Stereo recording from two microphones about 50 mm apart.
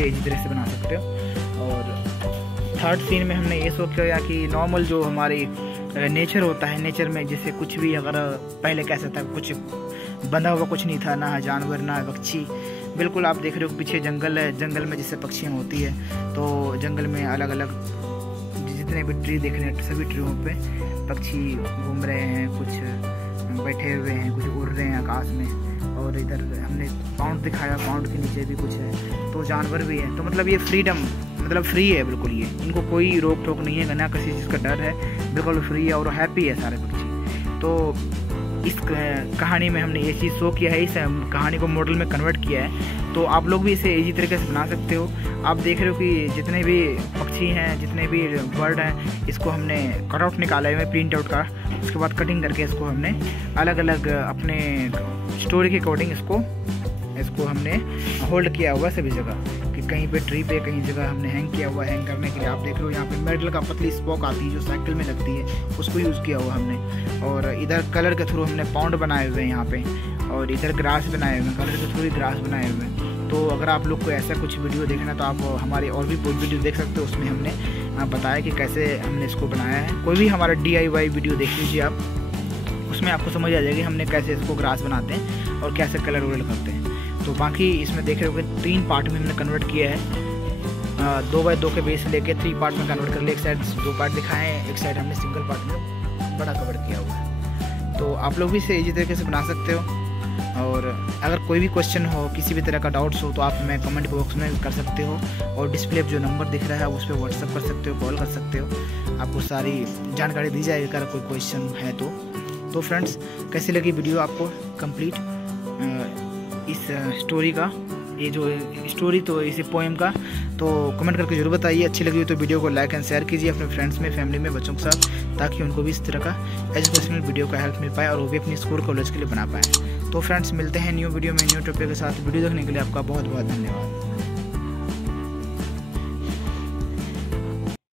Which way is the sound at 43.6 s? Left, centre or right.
Right.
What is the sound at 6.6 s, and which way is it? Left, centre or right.
Speech, right.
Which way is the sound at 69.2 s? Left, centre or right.
Centre.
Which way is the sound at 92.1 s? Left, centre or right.
Right.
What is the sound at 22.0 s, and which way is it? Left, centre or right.
Music, right.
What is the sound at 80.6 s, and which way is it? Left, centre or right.
Speech, centre.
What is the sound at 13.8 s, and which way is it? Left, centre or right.
Speech, right.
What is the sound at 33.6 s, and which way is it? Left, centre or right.
Speech, right.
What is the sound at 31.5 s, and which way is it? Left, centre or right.
Speech, right.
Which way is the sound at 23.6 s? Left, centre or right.
Right.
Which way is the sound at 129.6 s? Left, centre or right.
Centre.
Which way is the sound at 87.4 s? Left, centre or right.
Centre.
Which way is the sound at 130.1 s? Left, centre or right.
Right.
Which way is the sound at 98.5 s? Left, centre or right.
Right.